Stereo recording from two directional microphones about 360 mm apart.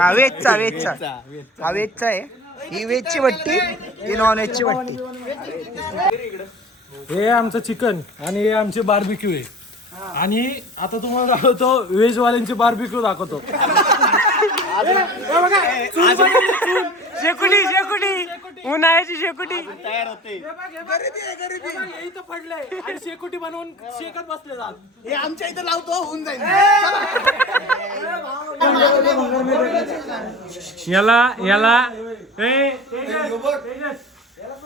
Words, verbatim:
हा व्हेजचा व्हेजचा हा व्हेजचा आहे. ही व्हेजची भट्टी, ही नॉन व्हेजची भट्टी. हे आमचं चिकन आणि हे आमचे बार्बिक्यू आहे. आणि आता तुम्हाला दाखवतो व्हेज वाल्यांचे बार्बिक्यू दाखवतो. शेकुटी शेकुटी उन्हाळ्याची शेकुटी तयार होते. इथं पडलंय आणि शेकुटी बनवून शेकत बसले जात. हे आमच्या इथं लावतो होऊन जाईल. याला याला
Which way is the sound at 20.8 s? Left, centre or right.
Left.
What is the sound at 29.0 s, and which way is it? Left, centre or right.
A man's voice, centre.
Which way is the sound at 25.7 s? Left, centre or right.
Centre.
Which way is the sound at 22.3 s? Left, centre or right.
Centre.